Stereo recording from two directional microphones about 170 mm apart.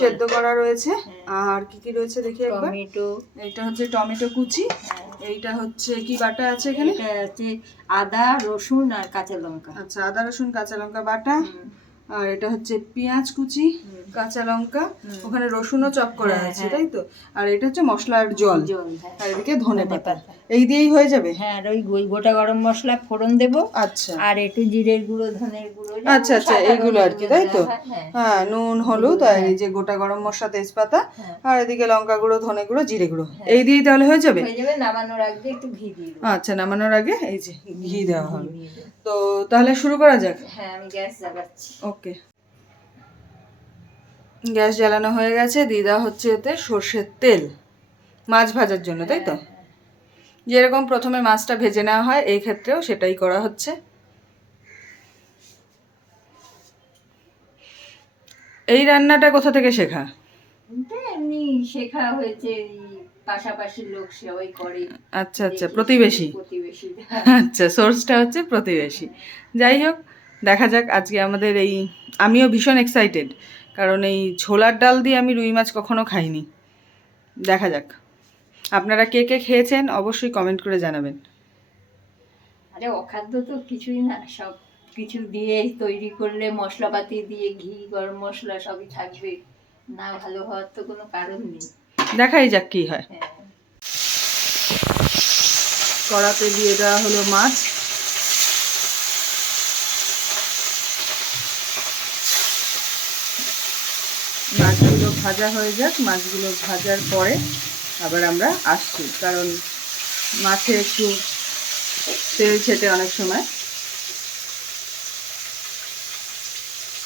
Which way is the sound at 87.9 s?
60° left (ahead or behind).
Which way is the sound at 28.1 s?
5° left (ahead or behind).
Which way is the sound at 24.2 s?
55° left (ahead or behind).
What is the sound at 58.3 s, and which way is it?
Speech, 5° left (ahead or behind).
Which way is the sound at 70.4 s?
10° left (ahead or behind).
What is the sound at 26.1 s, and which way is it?
Speech, 5° left (ahead or behind).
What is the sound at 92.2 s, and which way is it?
Speech, 10° left (ahead or behind).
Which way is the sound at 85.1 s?
90° left.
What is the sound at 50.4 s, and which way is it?
Speech, centre (ahead or behind).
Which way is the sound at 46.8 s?
5° right (ahead or behind).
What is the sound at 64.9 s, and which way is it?
Speech, 10° left (ahead or behind).